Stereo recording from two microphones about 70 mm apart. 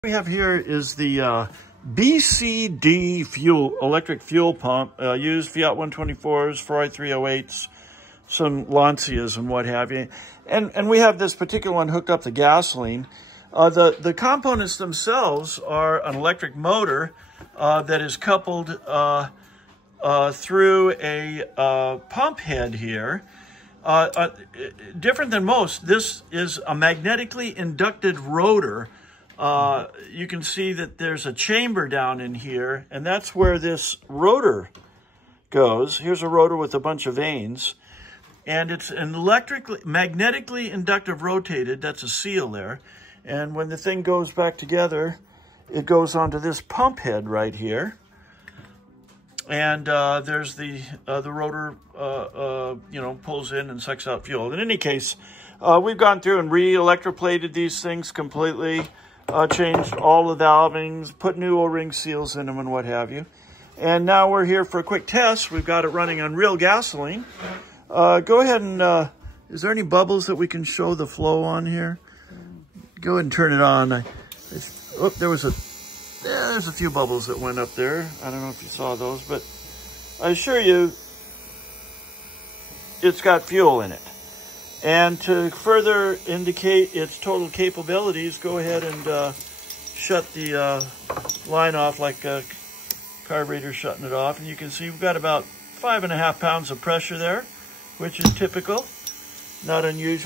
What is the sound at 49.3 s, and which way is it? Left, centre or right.
Speech, centre.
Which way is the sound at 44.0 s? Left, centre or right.
Right.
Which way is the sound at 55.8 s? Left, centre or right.
Centre.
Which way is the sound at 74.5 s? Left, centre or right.
Right.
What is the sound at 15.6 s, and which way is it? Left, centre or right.
Speech, right.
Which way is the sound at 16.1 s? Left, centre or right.
Centre.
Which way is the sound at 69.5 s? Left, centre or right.
Right.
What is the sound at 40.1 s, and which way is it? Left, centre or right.
Speech, centre.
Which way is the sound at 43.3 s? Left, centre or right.
Right.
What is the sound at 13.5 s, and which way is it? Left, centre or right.
Speech, right.